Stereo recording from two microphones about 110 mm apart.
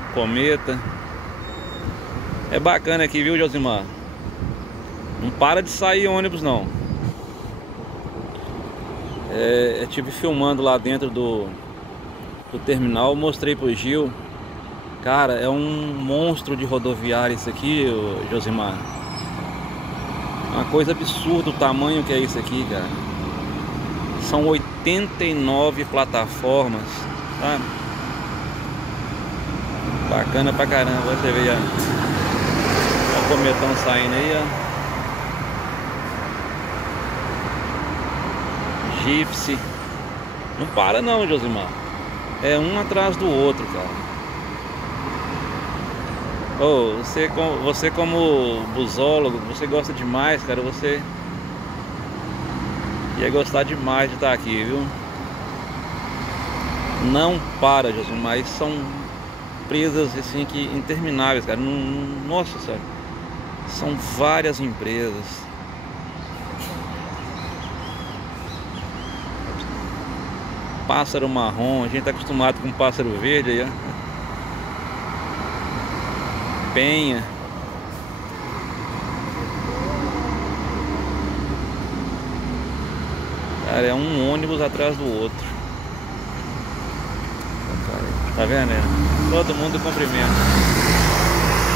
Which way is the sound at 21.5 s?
55° left (ahead or behind).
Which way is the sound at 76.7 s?
55° left (ahead or behind).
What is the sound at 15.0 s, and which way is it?
Speech, 55° left (ahead or behind).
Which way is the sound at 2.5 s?
55° left (ahead or behind).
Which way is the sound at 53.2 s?
60° left (ahead or behind).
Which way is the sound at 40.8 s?
65° left (ahead or behind).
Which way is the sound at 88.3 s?
50° left (ahead or behind).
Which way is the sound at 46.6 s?
55° left (ahead or behind).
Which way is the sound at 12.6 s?
55° left (ahead or behind).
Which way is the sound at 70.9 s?
55° left (ahead or behind).